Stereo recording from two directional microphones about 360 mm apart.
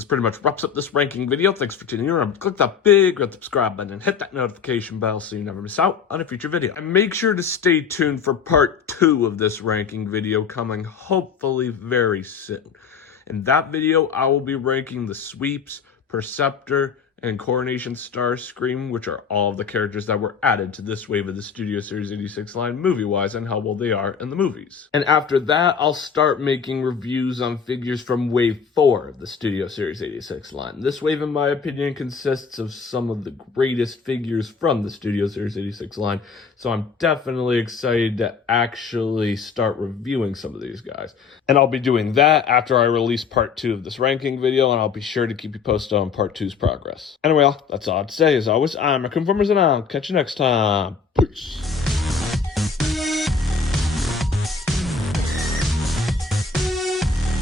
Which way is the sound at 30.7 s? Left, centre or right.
Centre.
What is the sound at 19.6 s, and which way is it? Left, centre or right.
Speech, centre.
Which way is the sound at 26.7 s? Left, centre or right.
Centre.